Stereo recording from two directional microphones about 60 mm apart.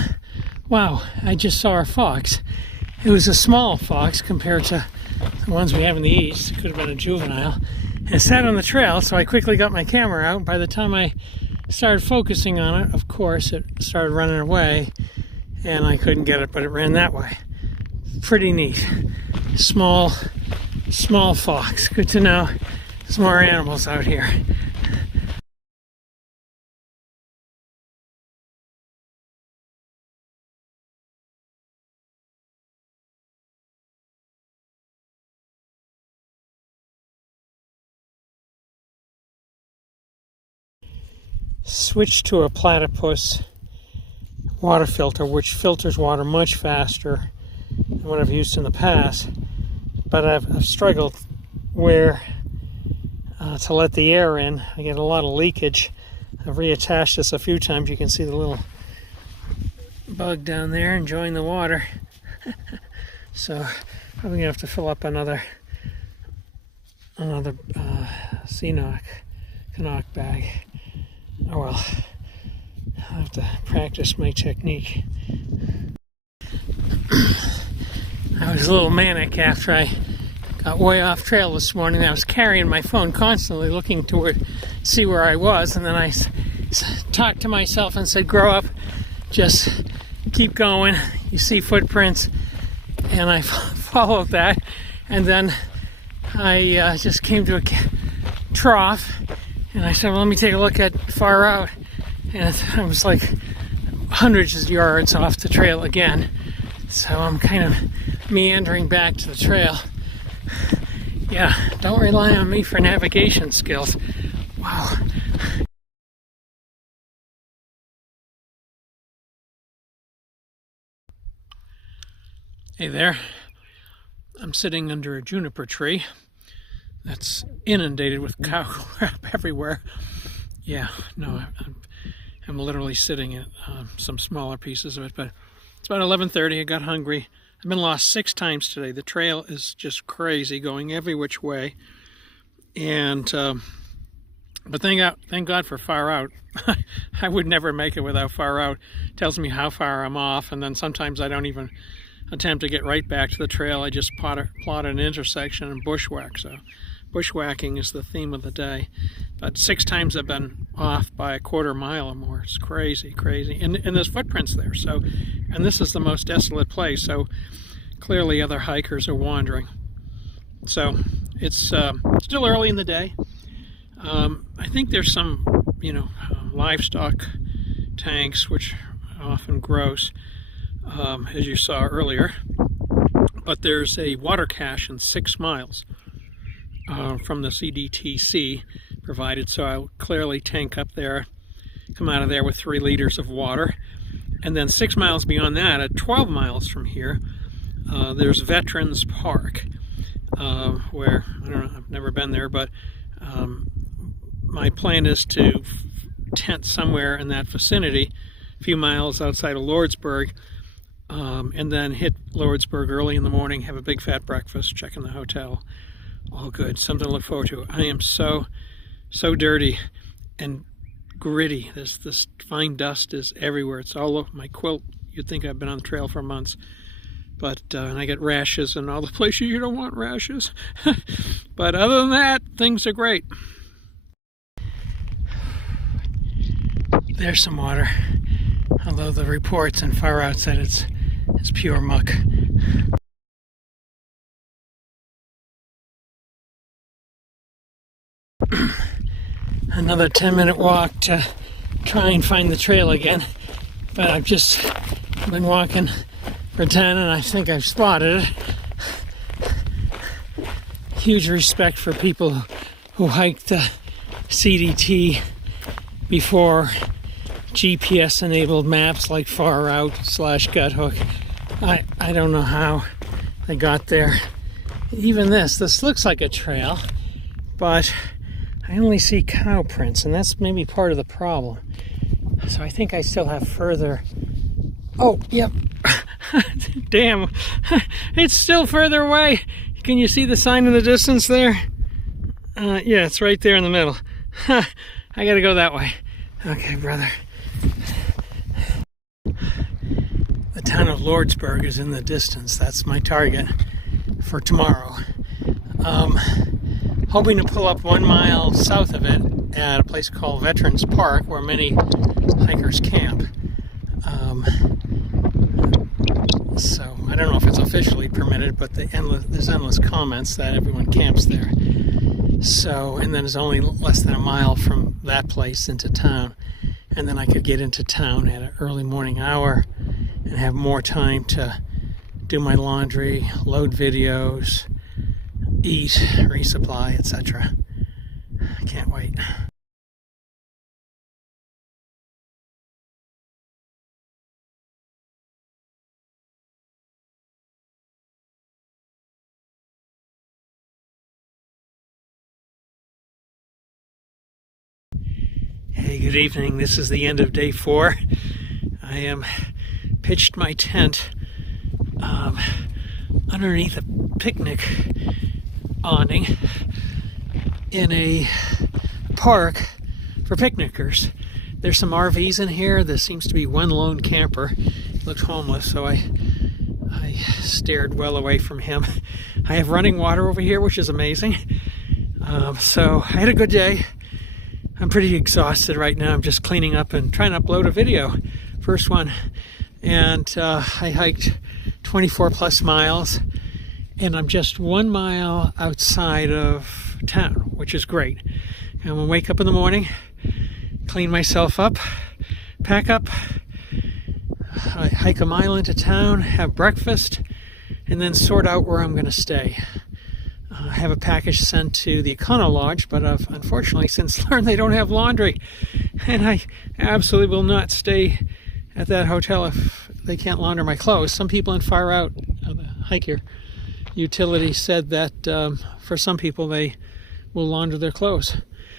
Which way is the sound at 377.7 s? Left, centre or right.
Right.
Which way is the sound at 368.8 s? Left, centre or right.
Right.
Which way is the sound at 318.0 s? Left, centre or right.
Right.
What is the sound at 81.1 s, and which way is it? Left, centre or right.
Speech, right.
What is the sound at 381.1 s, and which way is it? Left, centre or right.
Speech, right.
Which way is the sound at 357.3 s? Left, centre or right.
Right.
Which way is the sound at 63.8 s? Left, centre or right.
Right.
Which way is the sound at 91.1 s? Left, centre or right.
Right.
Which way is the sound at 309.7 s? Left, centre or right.
Right.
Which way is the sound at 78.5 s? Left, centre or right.
Right.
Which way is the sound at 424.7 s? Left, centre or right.
Right.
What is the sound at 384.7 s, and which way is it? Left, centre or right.
Speech, right.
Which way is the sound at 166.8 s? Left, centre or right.
Right.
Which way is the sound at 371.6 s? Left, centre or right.
Right.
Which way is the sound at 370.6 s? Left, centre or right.
Right.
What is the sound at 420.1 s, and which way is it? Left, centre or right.
Speech, right.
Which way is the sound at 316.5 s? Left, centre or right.
Right.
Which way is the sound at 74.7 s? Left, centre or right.
Right.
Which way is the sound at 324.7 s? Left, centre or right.
Right.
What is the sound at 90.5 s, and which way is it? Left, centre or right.
Speech, right.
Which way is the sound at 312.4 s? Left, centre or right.
Right.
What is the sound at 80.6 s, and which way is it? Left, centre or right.
Speech, right.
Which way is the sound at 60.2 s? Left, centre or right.
Right.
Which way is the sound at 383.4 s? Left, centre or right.
Right.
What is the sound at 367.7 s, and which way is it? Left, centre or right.
Speech, right.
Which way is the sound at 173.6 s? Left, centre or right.
Right.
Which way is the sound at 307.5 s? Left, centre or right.
Right.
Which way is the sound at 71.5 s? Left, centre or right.
Right.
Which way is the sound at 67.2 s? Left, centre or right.
Right.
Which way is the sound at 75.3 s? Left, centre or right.
Centre.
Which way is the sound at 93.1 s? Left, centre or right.
Right.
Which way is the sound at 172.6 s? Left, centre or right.
Right.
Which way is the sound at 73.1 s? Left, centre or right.
Right.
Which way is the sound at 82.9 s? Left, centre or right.
Right.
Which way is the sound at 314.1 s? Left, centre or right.
Right.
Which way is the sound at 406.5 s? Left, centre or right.
Right.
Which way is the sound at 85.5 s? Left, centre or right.
Right.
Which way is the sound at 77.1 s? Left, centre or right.
Right.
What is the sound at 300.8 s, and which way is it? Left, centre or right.
Speech, right.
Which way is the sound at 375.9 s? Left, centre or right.
Right.